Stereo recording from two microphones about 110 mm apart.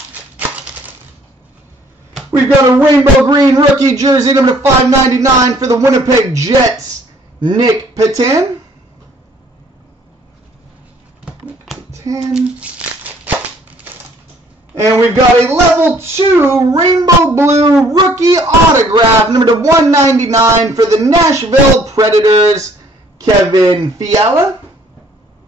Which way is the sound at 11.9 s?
30° right (ahead or behind).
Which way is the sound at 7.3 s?
45° right (ahead or behind).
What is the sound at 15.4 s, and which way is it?
Speech, 20° right (ahead or behind).